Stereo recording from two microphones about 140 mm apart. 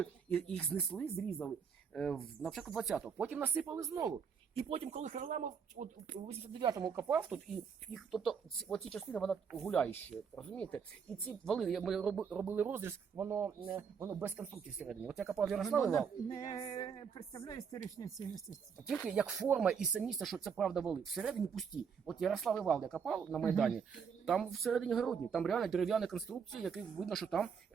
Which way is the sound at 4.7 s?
50° right (ahead or behind).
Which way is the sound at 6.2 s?
40° right (ahead or behind).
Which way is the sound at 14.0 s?
15° right (ahead or behind).